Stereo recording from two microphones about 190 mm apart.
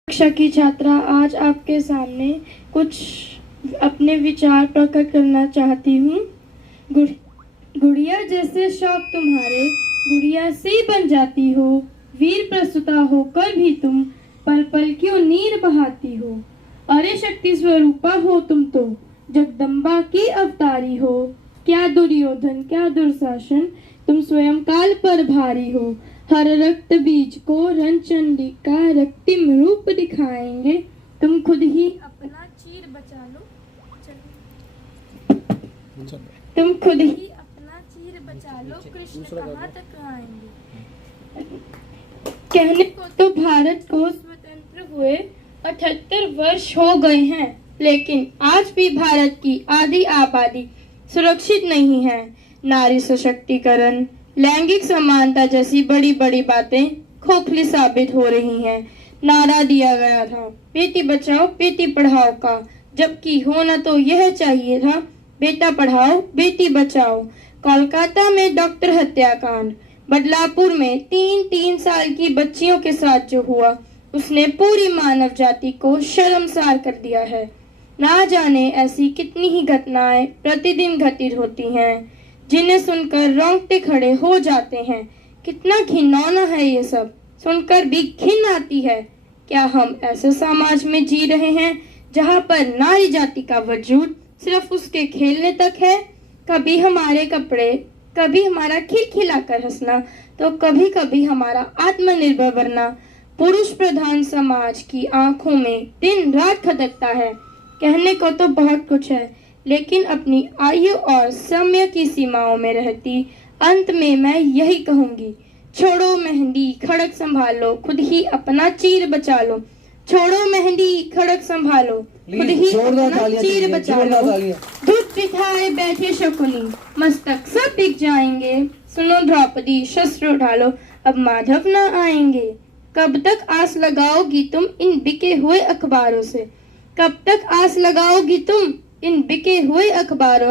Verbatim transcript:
कक्षा की छात्रा आज आपके सामने कुछ अपने विचार प्रकट करना चाहती हूँ। गुड़िया जैसे शौक तुम्हारे गुड़िया से बन जाती हो, वीर प्रस्तुता होकर भी तुम पल पल क्यों नीर बहाती हो। अरे शक्ति स्वरूपा हो तुम तो, जगदम्बा की अवतारी हो। क्या दुर्योधन क्या दुर्शासन, तुम स्वयं काल पर भारी हो। हर रक्त बीज को रणचंडी का रक्तिम रूप दिखाएंगे, तुम खुद ही अपना चीर बचा लो। तुम खुद ही अपना चीर बचा लो, कृष्ण कहाँ तक आएंगे। कहने को तो भारत को स्वतंत्र हुए अठहत्तर वर्ष हो गए हैं, लेकिन आज भी भारत की आधी आबादी सुरक्षित नहीं है। नारी सशक्तिकरण, लैंगिक समानता जैसी बड़ी बड़ी बातें खोखली साबित हो रही हैं। नारा दिया गया था बेटी बचाओ बेटी पढ़ाओ का, जबकि होना तो यह चाहिए था बेटा पढ़ाओ बेटी बचाओ। कोलकाता में डॉक्टर हत्याकांड, बदलापुर में तीन तीन साल की बच्चियों के साथ जो हुआ, उसने पूरी मानव जाति को शर्मसार कर दिया है। ना जाने ऐसी कितनी ही घटनाएं प्रतिदिन घटित होती हैं, जिन्हें सुनकर रोंगटे खड़े हो जाते हैं। कितना घिनौना है ये सब, सुनकर भी घिन आती है। क्या हम ऐसे समाज में जी रहे हैं जहाँ पर नारी जाति का वजूद सिर्फ उसके खेलने तक है। कभी हमारे कपड़े, कभी हमारा खिलखिलाकर हंसना, तो कभी कभी हमारा आत्मनिर्भर बनना पुरुष प्रधान समाज की आंखों में दिन रात खटकता है। कहने को तो बहुत कुछ है, लेकिन अपनी आयु और समय की सीमाओं में रहती अंत में मैं यही कहूंगी, छोड़ो मेहंदी खड़क संभालो, खुद ही अपना चीर बचा लो। छोड़ो मेहंदी खड़क संभालो, खुद ही अपना चीर बचा लो। दूध बिठाए बैठे शकुनी, मस्तक सब बिक जाएंगे। सुनो द्रौपदी शस्त्र उठालो, अब माधव ना आएंगे। कब तक आस लगाओगी तुम इन बिके हुए अखबारों से, कब तक आस लगाओगी तुम इन बिके हुए अखबारों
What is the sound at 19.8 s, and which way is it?
Speech, 10° right (ahead or behind).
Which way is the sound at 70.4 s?
40° right (ahead or behind).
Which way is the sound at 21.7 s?
25° right (ahead or behind).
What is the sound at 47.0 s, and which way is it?
A woman's voice, 40° right (ahead or behind).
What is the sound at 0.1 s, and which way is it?
A woman's voice, 40° right (ahead or behind).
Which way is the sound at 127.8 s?
50° right (ahead or behind).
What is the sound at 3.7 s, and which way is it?
A woman's voice, 40° right (ahead or behind).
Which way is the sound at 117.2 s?
40° right (ahead or behind).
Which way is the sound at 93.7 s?
35° right (ahead or behind).